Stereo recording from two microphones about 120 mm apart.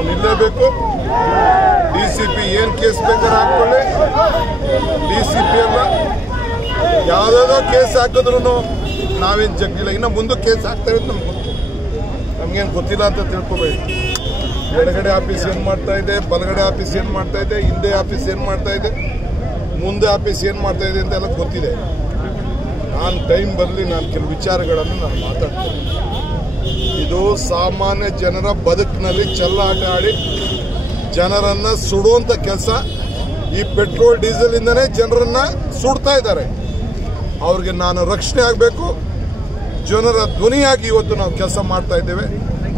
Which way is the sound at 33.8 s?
20° right (ahead or behind).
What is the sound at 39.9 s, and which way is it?
A man's voice, 10° right (ahead or behind).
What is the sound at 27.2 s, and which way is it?
Speech, 30° right (ahead or behind).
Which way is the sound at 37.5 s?
10° right (ahead or behind).